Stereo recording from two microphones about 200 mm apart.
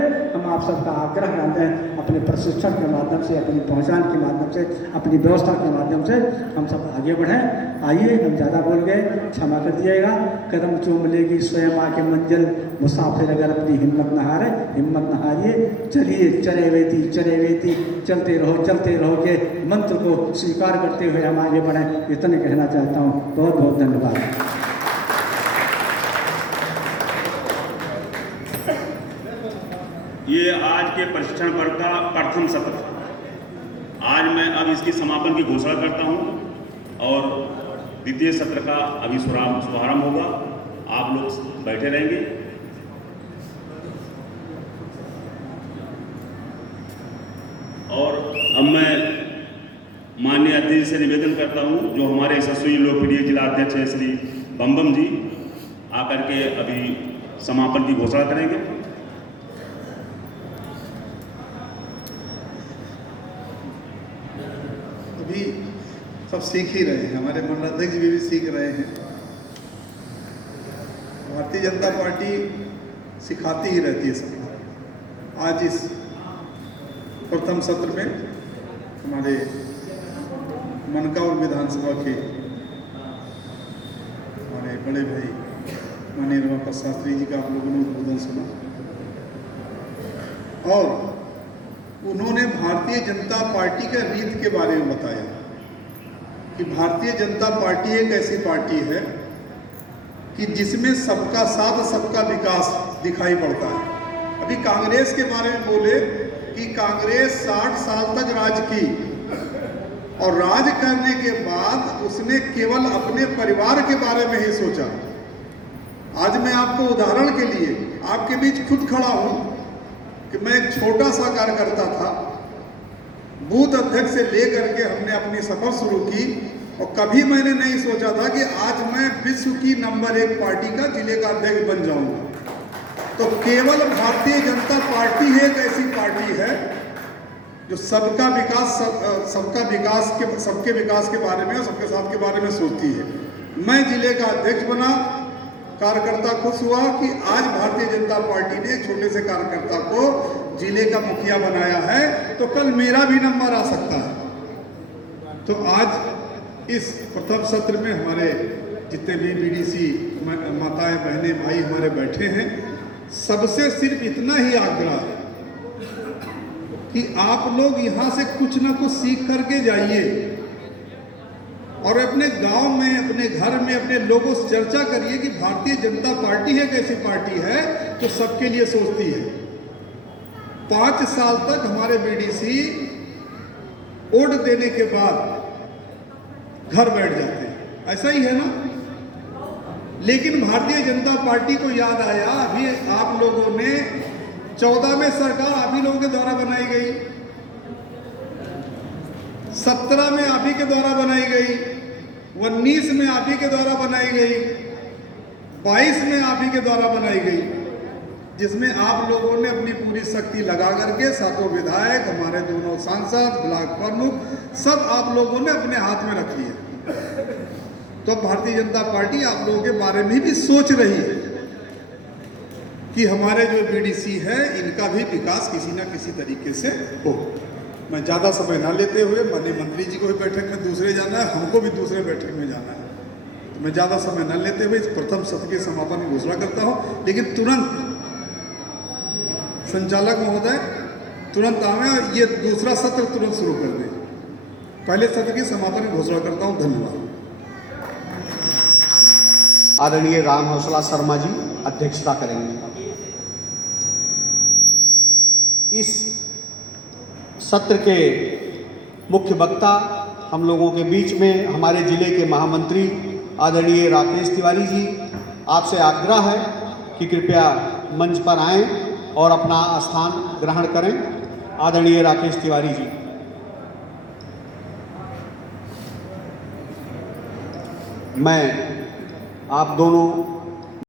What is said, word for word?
हम आप सबका आग्रह करते हैं अपने प्रशिक्षण के माध्यम से, अपनी पहचान के माध्यम से, अपनी व्यवस्था के माध्यम से हम सब आगे बढ़ें। आइए, हम ज़्यादा बोल गए, क्षमा कर दिएगा। कदम चूम लेगी स्वयं आके मंजिल, मुसाफिर अगर अपनी हिम्मत न हारे, हिम्मत न हारिए। चलिए चले वेती चले वेती, चलते रहो चलते रहो के मंत्र को स्वीकार करते हुए हम आगे बढ़ें। इतने कहना चाहता हूँ। बहुत बहुत धन्यवाद। ये आज के प्रशिक्षण वर्ग का प्रथम सत्र था। आज मैं अब इसकी समापन की घोषणा करता हूं और द्वितीय सत्र का अभी शुभारंभ होगा। आप लोग बैठे रहेंगे। और अब मैं माननीय अध्यक्ष से निवेदन करता हूं, जो हमारे यशस्वी लोकप्रिय जिला अध्यक्ष है श्री बम जी, आकर के अभी समापन की घोषणा करेंगे। अभी सब सीख ही रहे हैं, हमारे मंडलाध्यक्ष भी, भी सीख रहे हैं। भारतीय जनता पार्टी सिखाती ही रहती है सबको। आज इस प्रथम सत्र में हमारे मनकाउर विधानसभा के हमारे बड़े भाई माननीय रमापत शास्त्री जी का आप लोगों ने उद्बोधन सुना और उन्होंने भारतीय जनता पार्टी का रीत के बारे में बताया कि भारतीय जनता पार्टी एक ऐसी पार्टी है कि जिसमें सबका साथ सबका विकास दिखाई पड़ता है। अभी कांग्रेस के बारे में बोले कि कांग्रेस साठ साल तक राज की और राज करने के बाद उसने केवल अपने परिवार के बारे में ही सोचा। आज मैं आपको उदाहरण के लिए आपके बीच खुद खड़ा हूं कि मैं एक छोटा सा कार्यकर्ता था, बूथ अध्यक्ष से लेकर के हमने अपनी सफर शुरू की और कभी मैंने नहीं सोचा था कि आज मैं विश्व की नंबर एक पार्टी का जिले का अध्यक्ष बन जाऊंगा। तो केवल भारतीय जनता पार्टी एक ऐसी पार्टी है जो सबका विकास सब, सबका विकास के सबके विकास के बारे में और सबके साथ के बारे में सोचती है। मैं जिले का अध्यक्ष बना, कार्यकर्ता खुश हुआ कि आज भारतीय जनता पार्टी ने छोटे से कार्यकर्ता को जिले का मुखिया बनाया है, तो कल मेरा भी नंबर आ सकता है। तो आज इस प्रथम सत्र में हमारे जितने भी बीडीसी माताएं बहनें भाई हमारे बैठे हैं, सबसे सिर्फ इतना ही आग्रह है कि आप लोग यहाँ से कुछ ना कुछ सीख करके जाइए और अपने गांव में, अपने घर में, अपने लोगों से चर्चा करिए कि भारतीय जनता पार्टी एक ऐसी पार्टी है जो सबके लिए सोचती है। पांच साल तक हमारे बीडीसी वोट देने के बाद घर बैठ जाते हैं, ऐसा ही है ना। लेकिन भारतीय जनता पार्टी को याद आया, अभी आप लोगों ने चौदह में सरकार आप ही लोगों के द्वारा बनाई गई, सत्रह में आप ही के द्वारा बनाई गई, उन्नीस में आप ही के द्वारा बनाई गई, बाईस में आप ही के द्वारा बनाई गई, जिसमें आप लोगों ने अपनी पूरी शक्ति लगा करके सातों विधायक, हमारे दोनों सांसद, ब्लॉक प्रमुख सब आप लोगों ने अपने हाथ में रख लिए। तो भारतीय जनता पार्टी आप लोगों के बारे में भी सोच रही है कि हमारे जो बीडीसी है इनका भी विकास किसी ना किसी तरीके से हो। मैं ज़्यादा समय ना लेते हुए, माननीय मंत्री जी को भी बैठक में दूसरे जाना है, हमको भी दूसरे बैठक में जाना है, तो मैं ज़्यादा समय न लेते हुए इस प्रथम सत्र के समापन की घोषणा करता हूँ। लेकिन तुरंत संचालक महोदय तुरंत आवे और ये दूसरा सत्र तुरंत शुरू कर दें। पहले सत्र की समापन की घोषणा करता हूँ। धन्यवाद। आदरणीय राम हौसला शर्मा जी अध्यक्षता करेंगे। इस सत्र के मुख्य वक्ता हम लोगों के बीच में हमारे जिले के महामंत्री आदरणीय राकेश तिवारी जी, आपसे आग्रह है कि कृपया मंच पर आएं और अपना स्थान ग्रहण करें। आदरणीय राकेश तिवारी जी। मैं आप दोनों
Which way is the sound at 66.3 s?
45° left (ahead or behind).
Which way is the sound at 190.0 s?
55° left (ahead or behind).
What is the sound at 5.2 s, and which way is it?
A man's voice, 55° left (ahead or behind).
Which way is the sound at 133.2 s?
55° left (ahead or behind).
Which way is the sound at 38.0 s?
50° left (ahead or behind).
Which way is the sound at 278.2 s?
15° left (ahead or behind).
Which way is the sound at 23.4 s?
55° left (ahead or behind).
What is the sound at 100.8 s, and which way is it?
A man's voice, 45° left (ahead or behind).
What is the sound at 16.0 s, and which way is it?
A man's voice, 55° left (ahead or behind).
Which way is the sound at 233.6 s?
60° left (ahead or behind).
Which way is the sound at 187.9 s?
55° left (ahead or behind).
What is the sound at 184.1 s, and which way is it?
A man's voice, 55° left (ahead or behind).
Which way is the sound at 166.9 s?
55° left (ahead or behind).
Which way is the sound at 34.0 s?
90° left.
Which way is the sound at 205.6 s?
55° left (ahead or behind).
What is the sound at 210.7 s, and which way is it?
A man's voice, 55° left (ahead or behind).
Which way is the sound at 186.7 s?
55° left (ahead or behind).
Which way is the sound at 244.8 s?
55° left (ahead or behind).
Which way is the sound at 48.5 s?
60° left (ahead or behind).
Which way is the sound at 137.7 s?
55° left (ahead or behind).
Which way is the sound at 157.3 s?
55° left (ahead or behind).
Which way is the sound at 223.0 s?
60° left (ahead or behind).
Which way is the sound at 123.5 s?
50° left (ahead or behind).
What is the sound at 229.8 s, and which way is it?
A man's voice, 60° left (ahead or behind).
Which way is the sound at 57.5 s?
50° left (ahead or behind).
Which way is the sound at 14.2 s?
55° left (ahead or behind).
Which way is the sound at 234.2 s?
60° left (ahead or behind).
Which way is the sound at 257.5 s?
25° left (ahead or behind).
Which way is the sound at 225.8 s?
45° left (ahead or behind).